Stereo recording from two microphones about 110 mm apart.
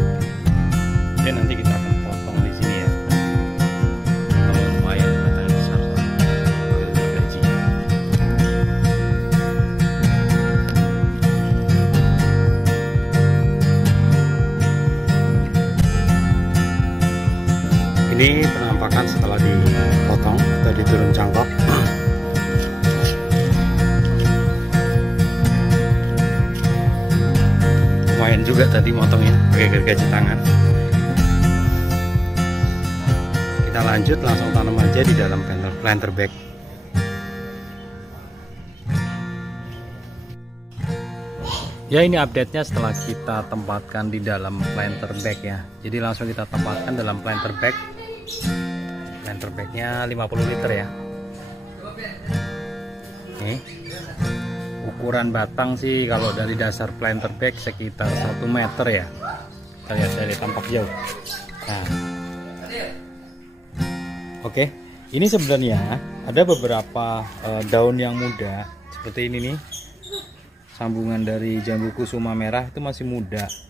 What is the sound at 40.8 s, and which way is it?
Music, centre (ahead or behind).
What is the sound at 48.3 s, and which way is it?
Music, centre (ahead or behind).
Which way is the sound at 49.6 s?
25° left (ahead or behind).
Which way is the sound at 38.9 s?
Centre (ahead or behind).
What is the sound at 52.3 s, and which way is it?
Music, centre (ahead or behind).